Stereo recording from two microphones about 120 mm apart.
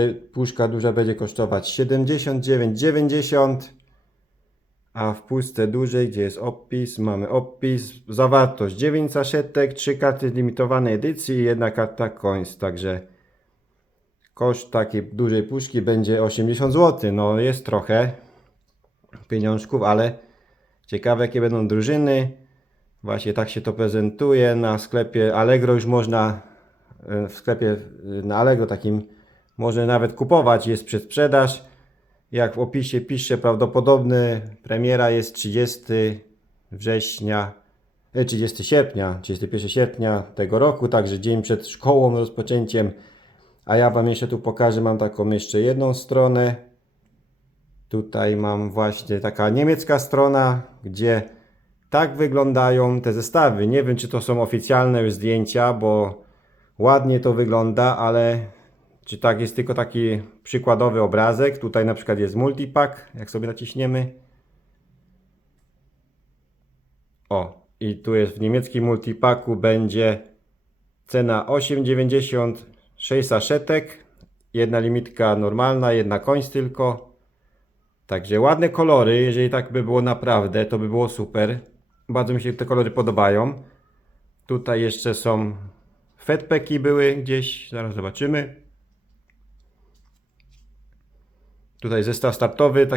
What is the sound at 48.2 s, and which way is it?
Speech, 30° left (ahead or behind).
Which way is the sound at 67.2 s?
10° left (ahead or behind).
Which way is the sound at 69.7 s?
15° left (ahead or behind).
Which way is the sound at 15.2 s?
40° left (ahead or behind).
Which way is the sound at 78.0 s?
15° left (ahead or behind).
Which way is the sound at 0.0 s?
40° left (ahead or behind).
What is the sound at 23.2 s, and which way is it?
Speech, 10° left (ahead or behind).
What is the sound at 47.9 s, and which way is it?
Speech, 45° left (ahead or behind).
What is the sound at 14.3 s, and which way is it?
Speech, 10° left (ahead or behind).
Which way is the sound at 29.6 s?
20° left (ahead or behind).